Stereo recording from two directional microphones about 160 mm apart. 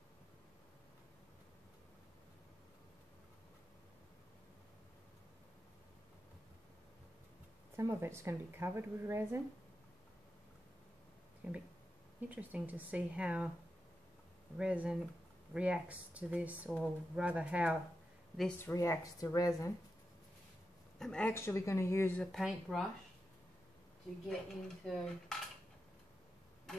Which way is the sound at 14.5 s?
5° right (ahead or behind).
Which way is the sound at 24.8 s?
5° left (ahead or behind).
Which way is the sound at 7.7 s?
15° right (ahead or behind).